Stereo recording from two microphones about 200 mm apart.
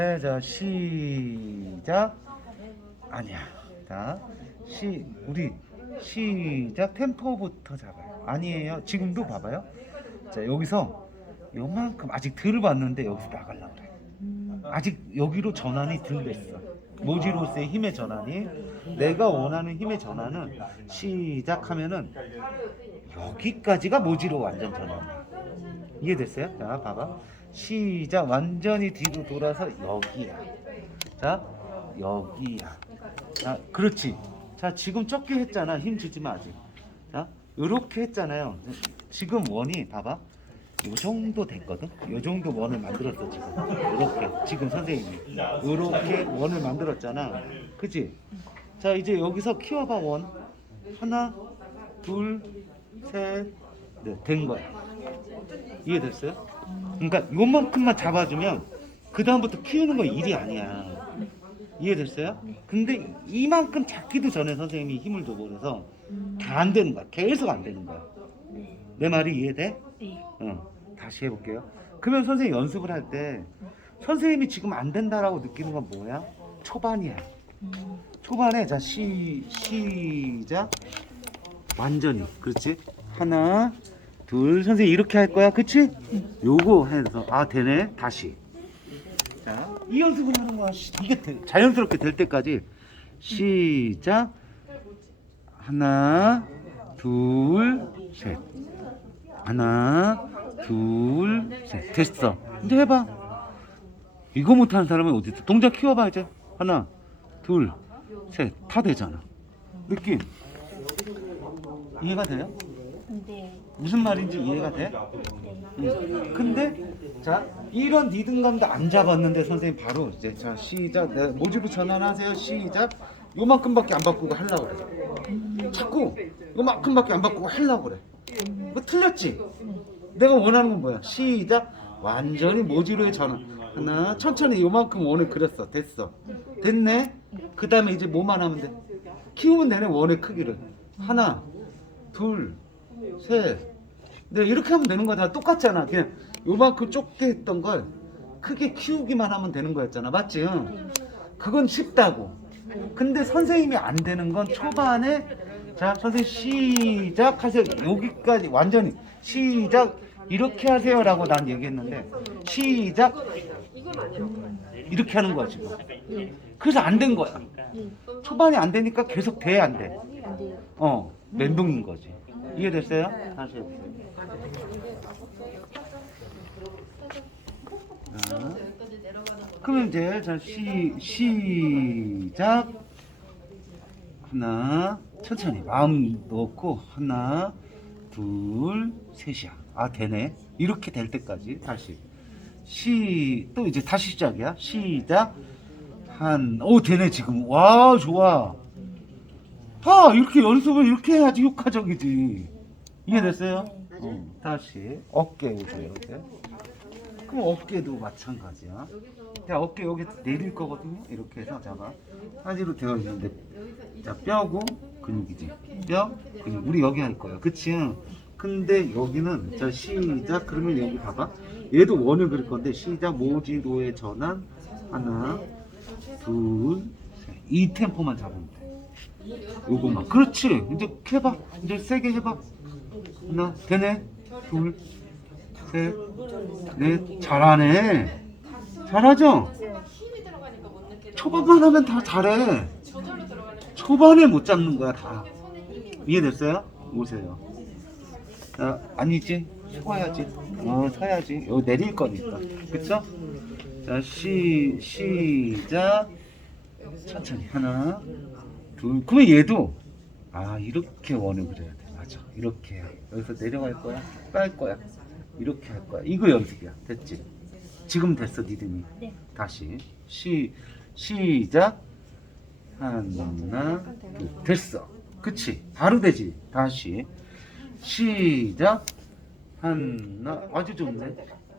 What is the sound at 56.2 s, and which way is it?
A man's voice, 5° right (ahead or behind).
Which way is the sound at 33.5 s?
10° right (ahead or behind).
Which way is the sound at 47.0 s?
Centre (ahead or behind).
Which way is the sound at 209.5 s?
5° left (ahead or behind).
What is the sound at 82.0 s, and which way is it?
Speech, 20° left (ahead or behind).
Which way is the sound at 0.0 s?
10° right (ahead or behind).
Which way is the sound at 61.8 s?
5° right (ahead or behind).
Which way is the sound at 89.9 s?
45° right (ahead or behind).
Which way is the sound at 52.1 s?
5° right (ahead or behind).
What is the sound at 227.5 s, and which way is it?
Speech, centre (ahead or behind).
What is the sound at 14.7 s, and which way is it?
Speech, 5° right (ahead or behind).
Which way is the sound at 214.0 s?
5° left (ahead or behind).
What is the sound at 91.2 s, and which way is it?
Speech, 10° right (ahead or behind).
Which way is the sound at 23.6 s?
5° right (ahead or behind).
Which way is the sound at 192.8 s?
5° left (ahead or behind).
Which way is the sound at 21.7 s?
5° right (ahead or behind).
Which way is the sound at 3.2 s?
10° right (ahead or behind).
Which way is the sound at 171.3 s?
5° left (ahead or behind).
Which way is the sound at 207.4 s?
15° left (ahead or behind).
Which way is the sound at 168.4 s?
10° left (ahead or behind).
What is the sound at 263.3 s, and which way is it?
Speech, centre (ahead or behind).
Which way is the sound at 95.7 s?
10° left (ahead or behind).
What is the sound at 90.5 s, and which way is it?
Speech, 35° right (ahead or behind).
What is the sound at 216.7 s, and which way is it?
Speech, centre (ahead or behind).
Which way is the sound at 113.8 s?
5° left (ahead or behind).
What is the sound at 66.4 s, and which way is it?
A man's voice, 5° right (ahead or behind).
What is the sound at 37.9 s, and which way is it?
Speech, 10° right (ahead or behind).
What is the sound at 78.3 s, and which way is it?
Speech, 10° right (ahead or behind).